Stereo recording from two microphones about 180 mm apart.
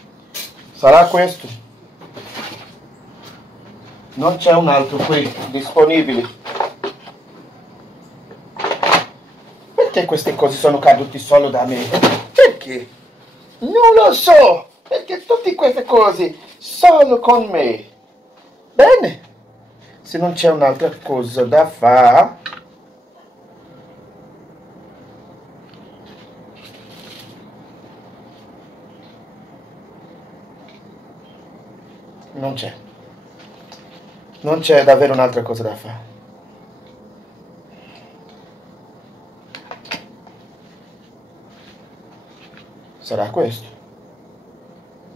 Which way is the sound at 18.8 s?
5° right (ahead or behind).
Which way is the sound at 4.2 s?
20° left (ahead or behind).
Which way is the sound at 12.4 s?
Centre (ahead or behind).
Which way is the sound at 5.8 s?
10° left (ahead or behind).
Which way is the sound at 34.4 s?
Centre (ahead or behind).